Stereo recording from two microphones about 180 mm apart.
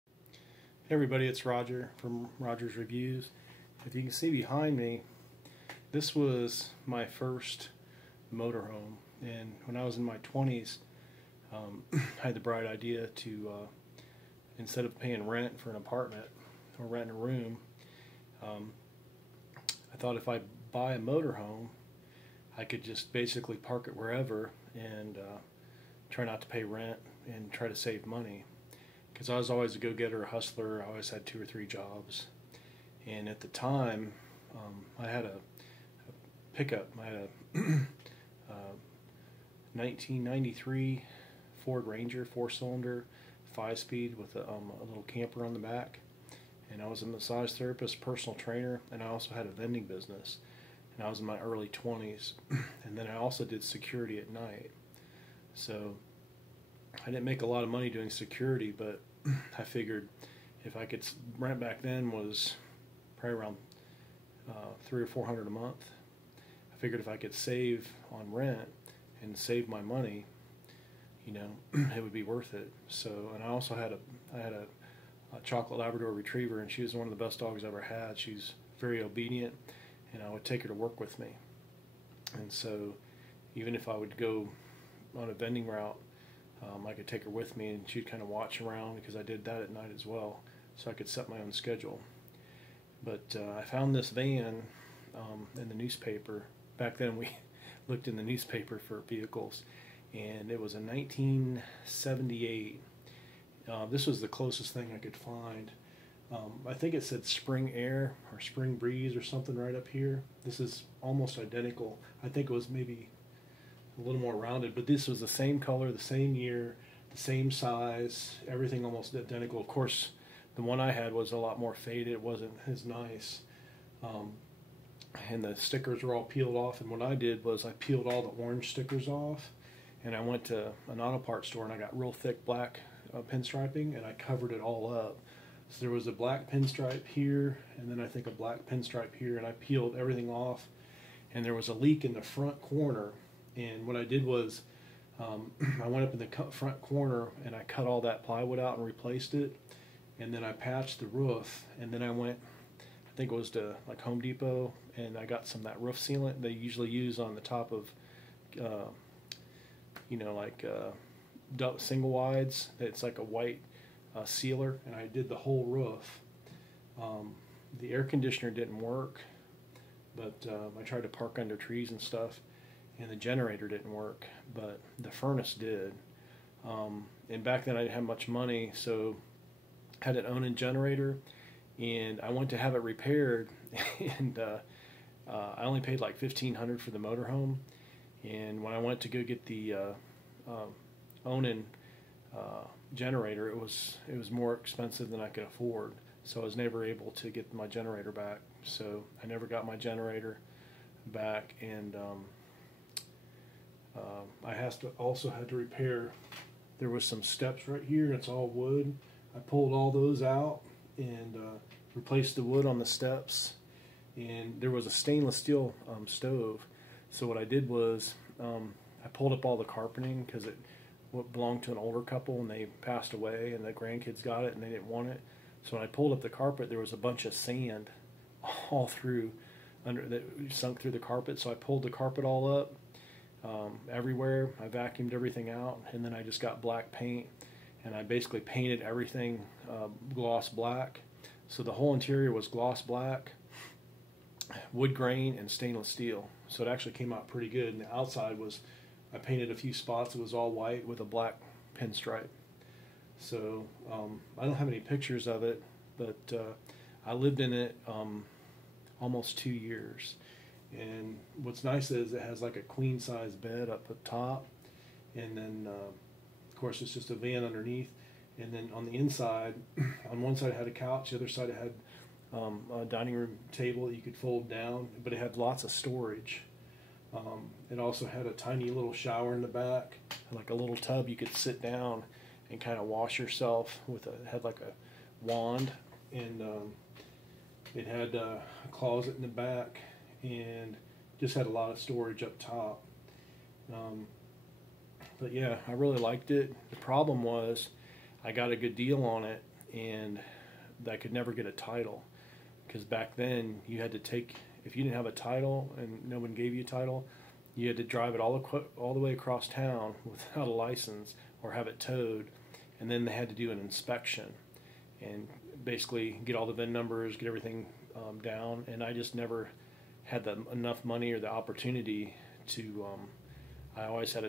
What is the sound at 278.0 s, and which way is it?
Speech, 5° left (ahead or behind).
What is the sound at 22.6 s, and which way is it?
Speech, 5° left (ahead or behind).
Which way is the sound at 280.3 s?
10° left (ahead or behind).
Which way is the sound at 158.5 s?
5° left (ahead or behind).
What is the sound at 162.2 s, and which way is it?
Speech, 5° left (ahead or behind).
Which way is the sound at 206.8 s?
15° left (ahead or behind).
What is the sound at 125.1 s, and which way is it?
Speech, 10° left (ahead or behind).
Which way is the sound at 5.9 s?
5° left (ahead or behind).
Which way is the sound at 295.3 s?
10° left (ahead or behind).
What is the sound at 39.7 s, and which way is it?
Speech, 5° left (ahead or behind).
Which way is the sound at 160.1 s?
5° left (ahead or behind).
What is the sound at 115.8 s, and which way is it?
Speech, 5° left (ahead or behind).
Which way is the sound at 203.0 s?
5° left (ahead or behind).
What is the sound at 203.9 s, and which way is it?
Speech, 5° left (ahead or behind).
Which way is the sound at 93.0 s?
5° left (ahead or behind).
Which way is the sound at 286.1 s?
Centre (ahead or behind).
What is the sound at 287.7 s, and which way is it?
Speech, 5° left (ahead or behind).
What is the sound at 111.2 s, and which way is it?
Speech, centre (ahead or behind).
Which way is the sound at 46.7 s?
5° left (ahead or behind).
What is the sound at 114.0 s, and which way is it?
Speech, 5° left (ahead or behind).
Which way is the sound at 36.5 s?
5° left (ahead or behind).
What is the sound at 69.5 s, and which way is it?
Speech, 5° left (ahead or behind).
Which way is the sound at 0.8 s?
Centre (ahead or behind).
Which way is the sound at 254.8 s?
5° left (ahead or behind).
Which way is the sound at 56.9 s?
5° left (ahead or behind).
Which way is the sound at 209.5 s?
5° left (ahead or behind).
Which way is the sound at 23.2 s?
5° left (ahead or behind).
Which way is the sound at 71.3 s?
5° left (ahead or behind).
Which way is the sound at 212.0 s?
10° left (ahead or behind).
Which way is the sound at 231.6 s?
5° left (ahead or behind).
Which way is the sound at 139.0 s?
5° left (ahead or behind).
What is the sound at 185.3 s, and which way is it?
Speech, 5° left (ahead or behind).